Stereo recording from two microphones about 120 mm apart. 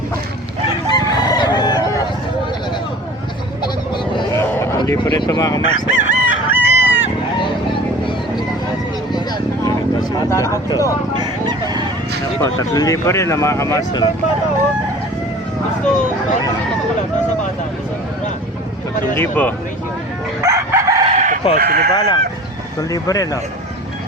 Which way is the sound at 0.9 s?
35° left (ahead or behind).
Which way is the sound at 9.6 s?
30° left (ahead or behind).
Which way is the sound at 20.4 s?
25° right (ahead or behind).